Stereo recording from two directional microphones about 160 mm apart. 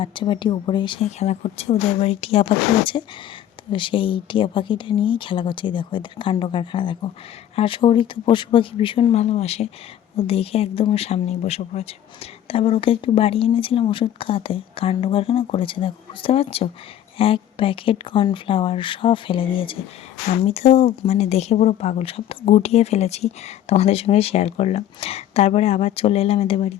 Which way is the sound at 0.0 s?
30° left (ahead or behind).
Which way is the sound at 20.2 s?
45° left (ahead or behind).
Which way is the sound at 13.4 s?
35° left (ahead or behind).